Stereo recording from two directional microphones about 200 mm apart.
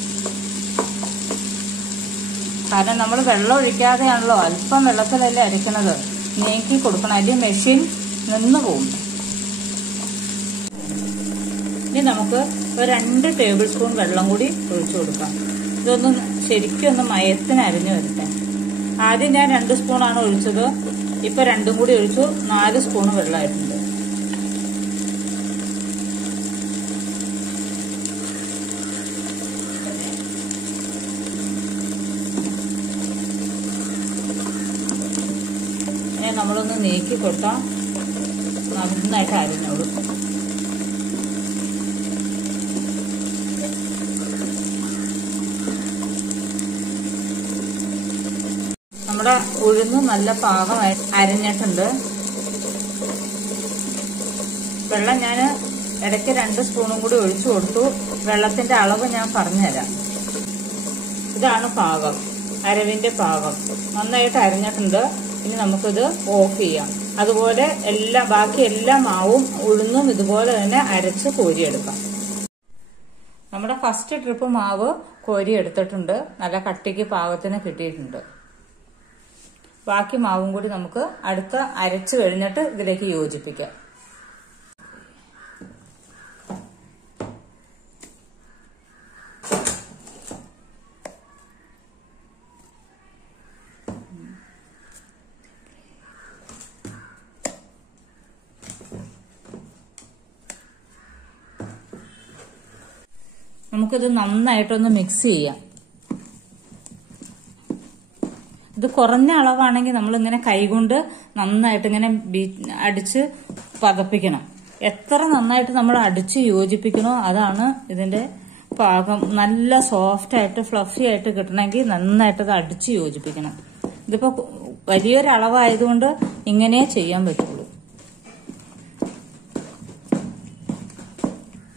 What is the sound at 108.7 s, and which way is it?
A woman's voice, 30° right (ahead or behind).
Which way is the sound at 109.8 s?
35° right (ahead or behind).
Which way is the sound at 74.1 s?
25° right (ahead or behind).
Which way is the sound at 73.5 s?
30° right (ahead or behind).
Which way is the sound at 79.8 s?
25° right (ahead or behind).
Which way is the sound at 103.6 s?
40° right (ahead or behind).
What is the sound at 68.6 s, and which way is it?
A woman's voice, 20° right (ahead or behind).